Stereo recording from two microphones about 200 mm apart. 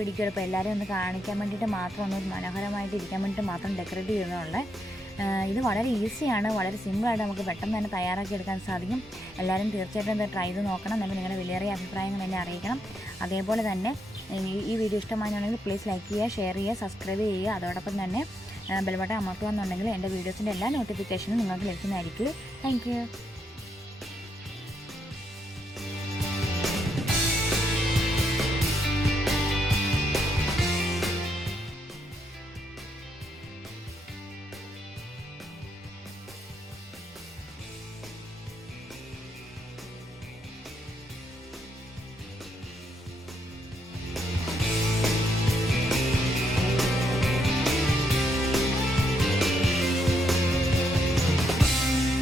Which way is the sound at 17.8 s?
Centre (ahead or behind).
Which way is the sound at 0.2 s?
10° left (ahead or behind).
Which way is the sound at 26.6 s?
Centre (ahead or behind).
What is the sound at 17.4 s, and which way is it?
Speech, 10° left (ahead or behind).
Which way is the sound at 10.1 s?
15° left (ahead or behind).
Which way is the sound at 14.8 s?
15° left (ahead or behind).